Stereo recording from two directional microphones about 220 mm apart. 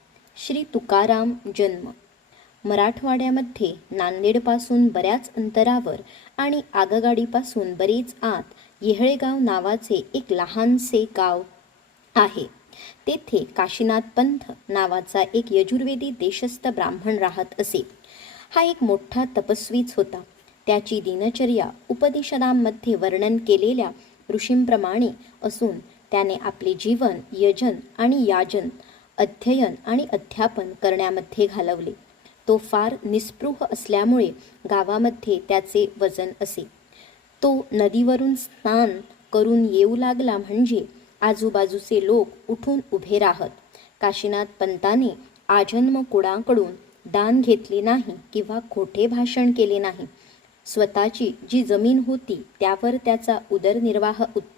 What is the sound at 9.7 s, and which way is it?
A woman's voice, 65° left (ahead or behind).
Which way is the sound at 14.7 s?
25° left (ahead or behind).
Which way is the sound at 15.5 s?
20° left (ahead or behind).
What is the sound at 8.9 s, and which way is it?
A woman's voice, 20° left (ahead or behind).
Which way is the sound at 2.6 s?
20° left (ahead or behind).